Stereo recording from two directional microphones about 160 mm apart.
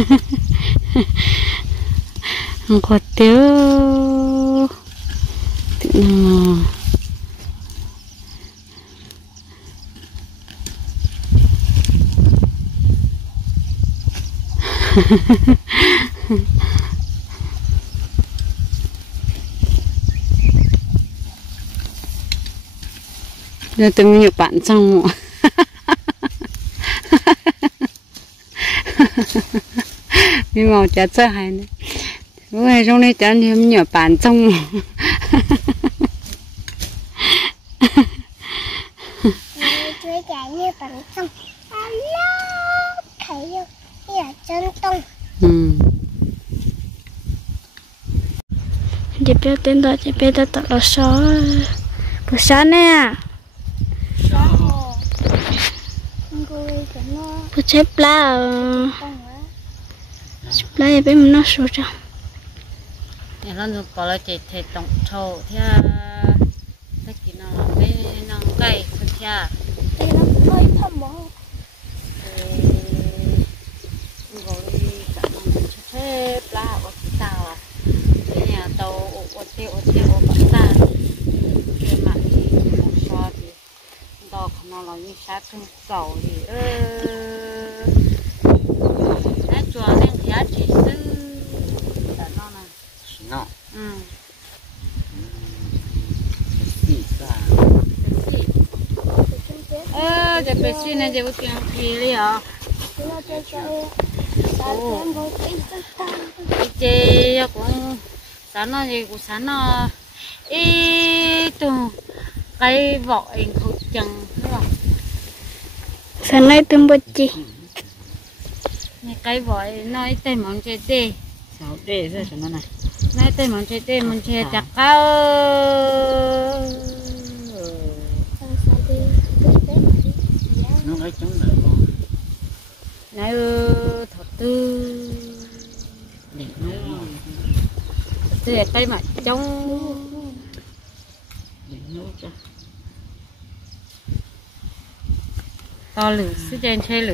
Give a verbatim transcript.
Ang kote, oh. Tignan mo. Nó tự nhiên bạn trong nhưng mà chả sợ hay nữa bữa nay trong đây chả niệm nhở bạn trong chơi cả như bạn trong hello thấy không như là chân tung ừ chị bé tên đó chị bé đã tập là sáu buổi sáng nè buổi chép lá chép lá thì bé mình nó sụt ra thì nó được bỏ lại chỉ thể tổng thầu thì tất cả nó bé nó cây thì thì nó hơi thâm bó rồi cả nó chép lá ở cái tàu à cái nhà tàu ở tiêu ở tiêu ở bản ta cái mặt thì một so thì đó nó là như sát thương cầu thì nãy chùa nên thì chỉ sư là nó này nó ừ xì xa xì ơ giờ phải xì này giờ phải kiếm gì đi hả chị cũng sáng nó gì cũng sáng nó ít tu cái vỏ anh không chẳng đúng không sáng nay từng bữa chị cái vỏ nói tay món chơi tê sáu tê rồi cho nó này nói tay món chơi tê món chơi chặt cao nó nói chống lại nói thật tư để nói tư là tay mà chống để nói cho to lử sức trên chơi lử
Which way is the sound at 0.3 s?
5° left (ahead or behind).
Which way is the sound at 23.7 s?
5° right (ahead or behind).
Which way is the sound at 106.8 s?
5° right (ahead or behind).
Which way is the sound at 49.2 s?
5° right (ahead or behind).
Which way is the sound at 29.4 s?
5° right (ahead or behind).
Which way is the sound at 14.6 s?
10° left (ahead or behind).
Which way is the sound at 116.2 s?
10° left (ahead or behind).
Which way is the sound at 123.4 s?
5° right (ahead or behind).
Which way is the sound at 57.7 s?
15° right (ahead or behind).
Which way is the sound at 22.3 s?
80° left.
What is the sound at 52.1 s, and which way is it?
Speech, 15° left (ahead or behind).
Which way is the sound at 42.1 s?
5° right (ahead or behind).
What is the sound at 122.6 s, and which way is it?
Sheep, 75° right (ahead or behind).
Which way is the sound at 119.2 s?
Centre (ahead or behind).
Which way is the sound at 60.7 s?
15° right (ahead or behind).